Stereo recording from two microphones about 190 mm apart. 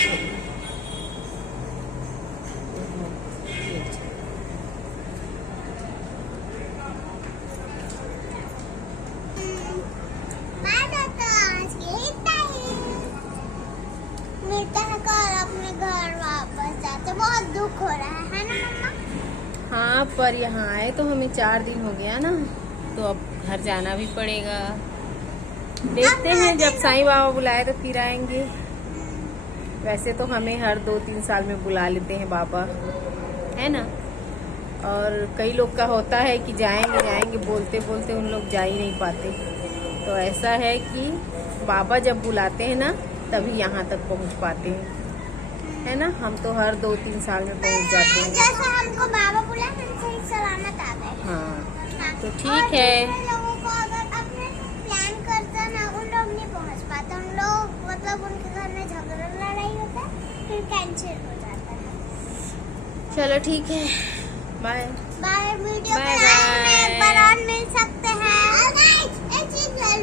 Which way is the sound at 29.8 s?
10° right (ahead or behind).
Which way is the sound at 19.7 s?
20° right (ahead or behind).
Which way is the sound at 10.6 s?
60° right (ahead or behind).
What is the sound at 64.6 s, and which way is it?
A child's voice, 10° right (ahead or behind).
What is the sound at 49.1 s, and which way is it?
A woman's voice, 5° right (ahead or behind).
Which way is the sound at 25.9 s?
Centre (ahead or behind).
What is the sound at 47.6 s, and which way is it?
A child's voice, 50° right (ahead or behind).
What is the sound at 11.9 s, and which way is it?
Children playing, 10° right (ahead or behind).